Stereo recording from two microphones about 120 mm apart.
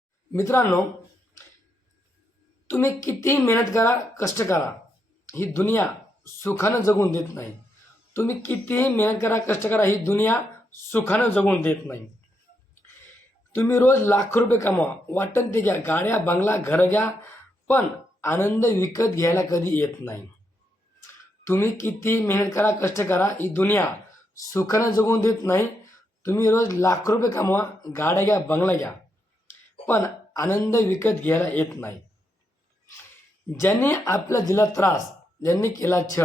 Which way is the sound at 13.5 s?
20° left (ahead or behind).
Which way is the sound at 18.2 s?
20° left (ahead or behind).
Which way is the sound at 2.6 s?
20° left (ahead or behind).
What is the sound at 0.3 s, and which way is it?
Speech, 20° left (ahead or behind).